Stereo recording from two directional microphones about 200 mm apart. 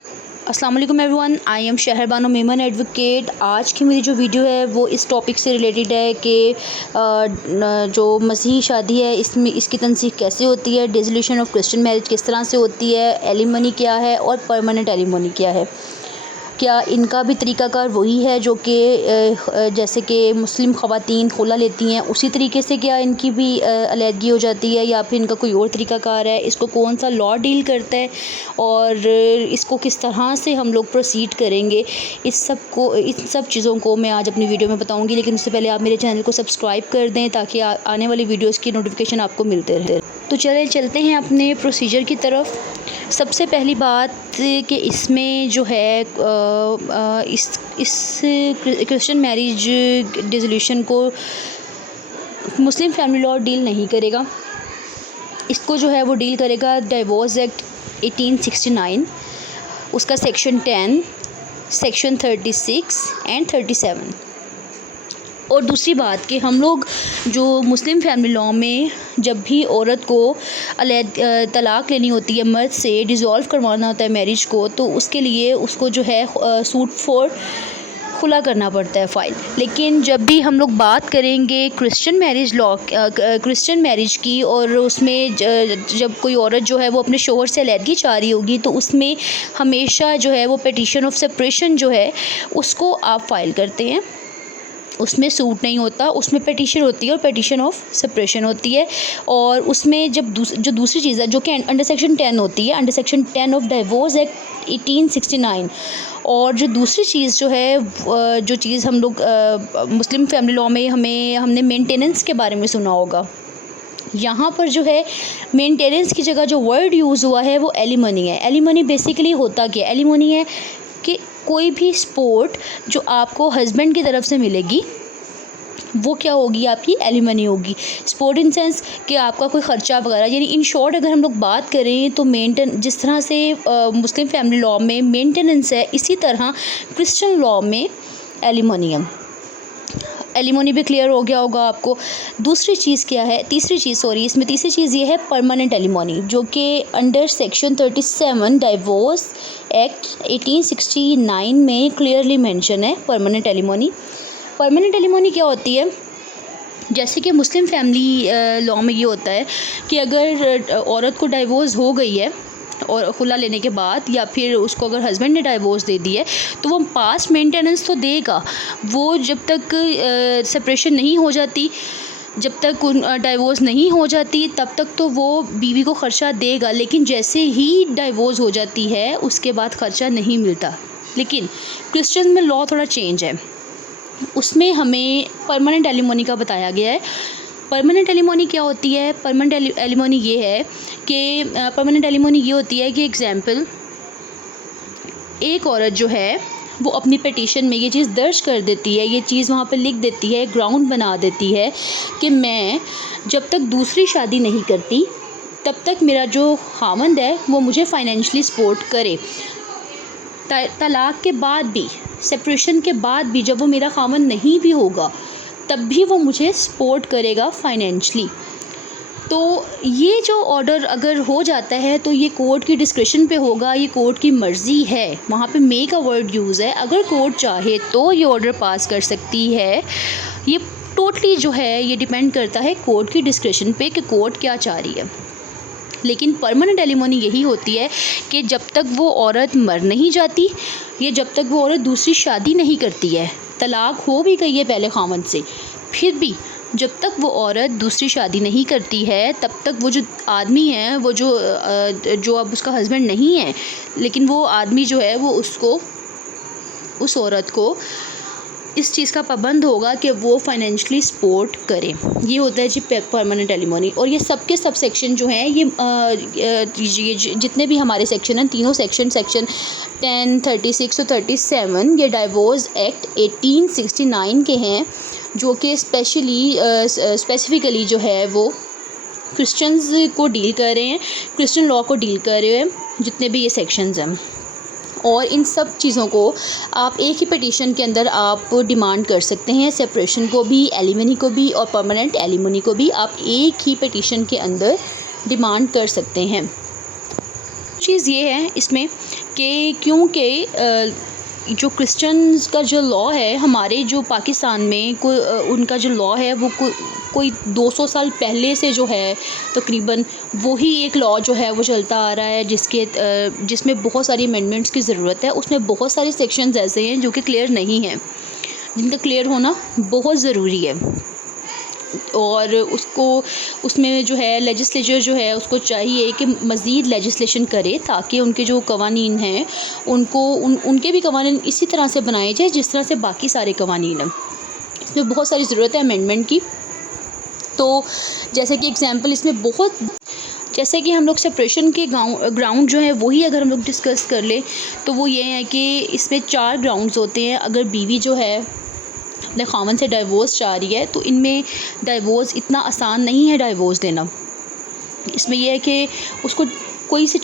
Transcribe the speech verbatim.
अस्सलाम वालेकुम everyone, I am शहर बानो मेमन एडवोकेट। आज की मेरी जो वीडियो है वो इस टॉपिक से रिलेटेड है कि जो मसीही शादी है इसमें इसकी तनसीख कैसे होती है, डिसोल्यूशन ऑफ क्रिश्चियन मैरिज किस तरह से होती है, एलिमनी क्या है और परमानेंट एलिमनी क्या है। क्या इनका भी तरीक़ाकार वही है जो कि जैसे कि मुस्लिम ख़वातीन खुला लेती हैं उसी तरीके से क्या इनकी भी अलहदगी हो जाती है या फिर इनका कोई और तरीक़ाकार है, इसको कौन सा लॉ डील करता है और इसको किस तरह से हम लोग प्रोसीड करेंगे, इस सब को इन सब चीज़ों को मैं आज अपनी वीडियो में बताऊँगी। लेकिन उससे पहले आप मेरे चैनल को सब्सक्राइब कर दें ताकि आने वाली वीडियोज़ की नोटिफिकेशन आपको मिलते रहे। तो चले चलते हैं अपने प्रोसीजर की तरफ। सबसे पहली बात कि इसमें जो है आ, आ, इस इस क्रिश्चियन मैरिज डिसोल्यूशन को मुस्लिम फैमिली लॉ डील नहीं करेगा। इसको जो है वो डील करेगा divorce act eighteen sixty nine, उसका section ten, section thirty six and thirty seven. और दूसरी बात कि हम लोग जो मुस्लिम फैमिली लॉ में जब भी औरत को अलग तलाक़ लेनी होती है, मर्द से डिज़ोल्व करवाना होता है मैरिज को, तो उसके लिए उसको जो है सूट फॉर खुला करना पड़ता है फ़ाइल। लेकिन जब भी हम लोग बात करेंगे Christian marriage law Christian marriage की और उसमें जब कोई औरत जो है वो अपने शोहर से अलहदगी चाह रही होगी तो उसमें हमेशा जो है वो पिटीशन ऑफ सेपरेशन जो है उसको आप फ़ाइल करते हैं। उसमें सूट नहीं होता, उसमें पिटीशन होती है और पिटीशन ऑफ सेपरेशन होती है। और उसमें जब दूस, जो दूसरी चीज़ है जो कि अंडर सेक्शन टेन होती है, under section ten of divorce act eighteen sixty nine. और जो दूसरी चीज़ जो है जो चीज़ हम लोग मुस्लिम फैमिली लॉ में हमें हमने मेंटेनेंस के बारे में सुना होगा, यहाँ पर जो है मेंटेनेंस की जगह जो वर्ड यूज़ हुआ है वो एलिमनी है। एलिमनी बेसिकली होता क्या है? एलिमनी है कि कोई भी सपोर्ट जो आपको हस्बैंड की तरफ से मिलेगी वो क्या होगी, आपकी एलिमनी होगी। सपोर्ट इन सेंस कि आपका कोई ख़र्चा वगैरह, यानी इन शॉर्ट अगर हम लोग बात करें तो मेंटेन जिस तरह से आ, मुस्लिम फैमिली लॉ में मेंटेनेंस है, इसी तरह क्रिश्चियन लॉ में एलिमनी है। एलिमनी भी क्लियर हो गया होगा आपको। दूसरी चीज़ क्या है, तीसरी चीज़ सॉरी इसमें तीसरी चीज़ ये है परमानेंट एलिमनी, जो कि under section thirty seven divorce act eighteen sixty nine में क्लियरली मेंशन है परमानेंट एलिमनी। परमानेंट एलिमनी क्या होती है? जैसे कि मुस्लिम फैमिली लॉ में ये होता है कि अगर औरत को डाइवोर्स हो गई है और खुला लेने के बाद, या फिर उसको अगर हस्बैंड ने डाइवोर्स दे दिया है तो वो पास्ट मेंटेनेंस तो देगा। वो जब तक सेपरेशन नहीं हो जाती, जब तक डाइवोर्स नहीं हो जाती तब तक तो वो बीवी को ख़र्चा देगा। लेकिन जैसे ही डाइवोर्स हो जाती है उसके बाद ख़र्चा नहीं मिलता। लेकिन क्रिश्चियन में लॉ थोड़ा चेंज है, उसमें हमें परमानेंट एलिमनी का बताया गया है। परमानेंट एलिमनी क्या होती है? परमानेंट एलिमनी ये है कि परमानेंट एलिमनी ये होती है कि एग्जाम्पल एक औरत जो है वो अपनी पिटीशन में ये चीज़ दर्ज कर देती है, ये चीज़ वहाँ पे लिख देती है, ग्राउंड बना देती है कि मैं जब तक दूसरी शादी नहीं करती तब तक मेरा जो खामंद है वो मुझे फाइनेंशियली सपोर्ट करे। तलाक़ के बाद भी, सेपरेशन के बाद भी, जब वो मेरा खामंद नहीं भी होगा तब भी वो मुझे सपोर्ट करेगा फाइनेंशली। तो ये जो ऑर्डर अगर हो जाता है तो ये कोर्ट की डिस्क्रिप्शन पे होगा, ये कोर्ट की मर्ज़ी है, वहाँ पे मे का वर्ड यूज़ है। अगर कोर्ट चाहे तो ये ऑर्डर पास कर सकती है। ये टोटली जो है ये डिपेंड करता है कोर्ट की डिस्क्रिप्शन पे कि कोर्ट क्या चाह रही है। लेकिन परमानेंट एलिमनी यही होती है कि जब तक वो औरत मर नहीं जाती या जब तक वो औरत दूसरी शादी नहीं करती है, तलाक़ हो भी गई है पहले खामंद से, फिर भी जब तक वो औरत दूसरी शादी नहीं करती है तब तक वो जो आदमी है, वो जो जो अब उसका हस्बैंड नहीं है, लेकिन वो आदमी जो है वो उसको, उस औरत को इस चीज़ का पाबंद होगा कि वो फाइनेंशियली सपोर्ट करे। ये होता है जी परमानेंट एलिमनी। और ये सब के सब सेक्शन जो हैं ये, ये जितने भी हमारे सेक्शन हैं, तीनों section, section ten, thirty six और थर्टी सेवन, ये divorce act eighteen sixty nine के हैं, जो कि स्पेशली स्पेसिफ़िकली जो है वो क्रिश्चियंस को डील कर रहे हैं, क्रिश्चियन लॉ को डील कर रहे हैं, जितने भी ये सेक्शंस हैं। और इन सब चीज़ों को आप एक ही पिटीशन के अंदर आप डिमांड कर सकते हैं, सेपरेशन को भी, एलिमनी को भी और परमानेंट एलिमनी को भी आप एक ही पिटीशन के अंदर डिमांड कर सकते हैं। चीज़ ये है इसमें कि क्योंकि जो क्रिश्चियंस का जो लॉ है हमारे जो पाकिस्तान में, को उनका जो लॉ है वो को, कोई दो सौ साल पहले से जो है तकरीबन वही एक लॉ जो है वो चलता आ रहा है, जिसके जिसमें बहुत सारी अमेंडमेंट्स की ज़रूरत है। उसमें बहुत सारे सेक्शंस ऐसे हैं जो कि क्लियर नहीं हैं, जिनका क्लियर होना बहुत ज़रूरी है। और उसको उसमें जो है लेजिस्लेचर जो है उसको चाहिए कि मज़ीद लेजिस्लेशन करे ताकि उनके जो कवानीन हैं उनको उन उनके भी कवानीन इसी तरह से बनाए जाए जिस तरह से बाकी सारे कवानीन हैं। इसमें बहुत सारी ज़रूरत है अमेंडमेंट की। तो जैसे कि एग्ज़ाम्पल इसमें बहुत, जैसे कि हम लोग सेपरेशन के ग्राउंड जो है वही अगर हम लोग डिस्कस कर ले तो वो ये है कि इसमें चार ग्राउंड्स होते हैं। अगर बीवी जो है अपने खामन से डाइवोर्स चाह रही है तो इनमें डाइवोर्स इतना आसान नहीं है डाइवोर्स देना। इसमें यह है कि उसको कोई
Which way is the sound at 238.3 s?
40° left (ahead or behind).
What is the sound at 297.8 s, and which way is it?
A woman's voice, 30° left (ahead or behind).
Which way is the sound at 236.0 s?
40° left (ahead or behind).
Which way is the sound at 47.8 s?
35° left (ahead or behind).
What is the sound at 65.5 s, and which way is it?
A woman's voice, 40° left (ahead or behind).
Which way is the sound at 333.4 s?
30° left (ahead or behind).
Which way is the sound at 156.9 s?
45° left (ahead or behind).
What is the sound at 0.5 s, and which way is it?
A woman's voice, 40° left (ahead or behind).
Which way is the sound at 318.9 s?
30° left (ahead or behind).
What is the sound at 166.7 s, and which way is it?
Speech, 40° left (ahead or behind).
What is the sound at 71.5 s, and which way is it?
A woman's voice, 40° left (ahead or behind).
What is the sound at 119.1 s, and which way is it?
Speech, 30° left (ahead or behind).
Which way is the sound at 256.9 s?
40° left (ahead or behind).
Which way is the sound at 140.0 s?
35° left (ahead or behind).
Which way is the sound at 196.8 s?
30° left (ahead or behind).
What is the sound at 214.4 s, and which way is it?
A child's voice, 35° left (ahead or behind).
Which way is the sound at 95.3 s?
35° left (ahead or behind).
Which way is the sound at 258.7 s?
45° left (ahead or behind).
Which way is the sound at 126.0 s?
35° left (ahead or behind).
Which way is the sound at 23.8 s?
25° left (ahead or behind).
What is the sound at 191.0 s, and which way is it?
Speech, 30° left (ahead or behind).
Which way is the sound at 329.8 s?
25° left (ahead or behind).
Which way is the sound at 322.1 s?
30° left (ahead or behind).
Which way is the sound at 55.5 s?
40° left (ahead or behind).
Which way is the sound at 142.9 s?
30° left (ahead or behind).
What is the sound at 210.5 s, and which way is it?
Speech, 40° left (ahead or behind).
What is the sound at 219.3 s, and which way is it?
A child's voice, 35° left (ahead or behind).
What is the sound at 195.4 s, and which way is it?
Speech, 45° left (ahead or behind).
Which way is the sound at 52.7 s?
40° left (ahead or behind).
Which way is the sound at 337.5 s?
20° left (ahead or behind).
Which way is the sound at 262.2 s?
35° left (ahead or behind).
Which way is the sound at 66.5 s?
25° left (ahead or behind).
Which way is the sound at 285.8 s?
20° left (ahead or behind).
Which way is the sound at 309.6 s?
30° left (ahead or behind).